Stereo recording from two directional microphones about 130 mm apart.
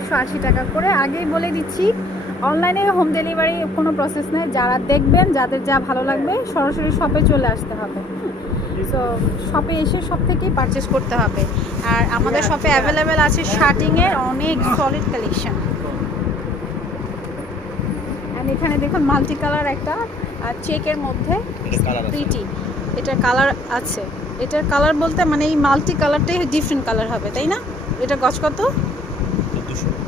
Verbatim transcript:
একশো আশি টাকা করে। আগেই বলে দিচ্ছি অনলাইনে হোম ডেলিভারি কোনো প্রসেস নেই, যারা দেখবেন যাদের যা ভালো লাগবে সরাসরি শপে চলে আসতে হবে। সো শপে এসে সব থেকেই পারচেস করতে হবে। আর আমাদের শপে অ্যাভেলেবেল আছে শার্টিংয়ের অনেক সলিড কালেকশন। অ্যান্ড এখানে দেখুন মাল্টি কালার একটা চেকের মধ্যে প্রিটি, এটার কালার আছে। এটার কালার বলতে মানে এই মাল্টি কালারটাই ডিফারেন্ট কালার হবে, তাই না? এটা গজ কত?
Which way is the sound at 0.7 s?
25° left (ahead or behind).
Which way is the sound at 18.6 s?
15° left (ahead or behind).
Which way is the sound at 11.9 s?
5° left (ahead or behind).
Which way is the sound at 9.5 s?
35° left (ahead or behind).